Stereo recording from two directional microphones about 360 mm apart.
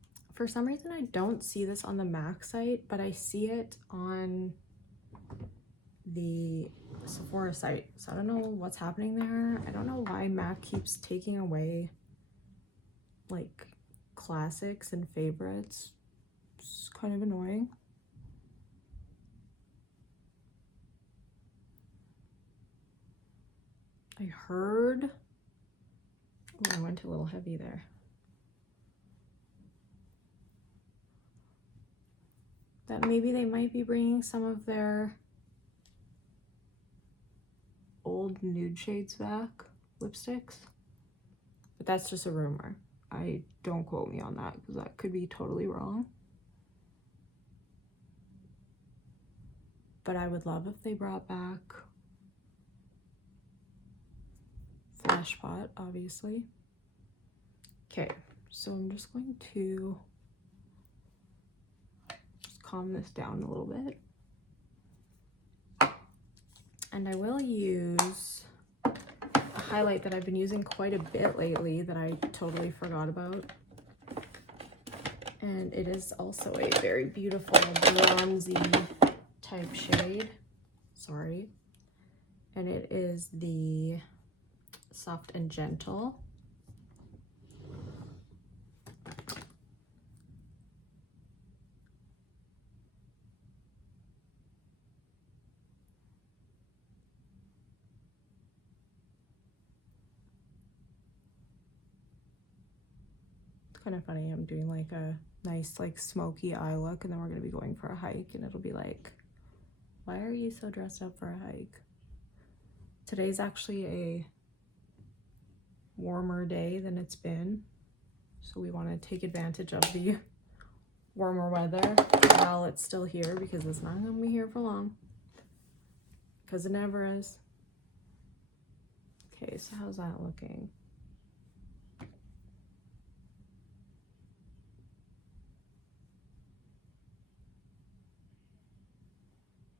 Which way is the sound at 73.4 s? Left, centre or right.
Centre.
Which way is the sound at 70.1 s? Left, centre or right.
Centre.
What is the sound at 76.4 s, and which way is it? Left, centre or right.
Speech, centre.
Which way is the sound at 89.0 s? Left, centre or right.
Centre.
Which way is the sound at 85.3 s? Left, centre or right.
Left.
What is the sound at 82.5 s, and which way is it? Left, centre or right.
Speech, centre.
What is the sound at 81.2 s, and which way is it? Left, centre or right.
Speech, left.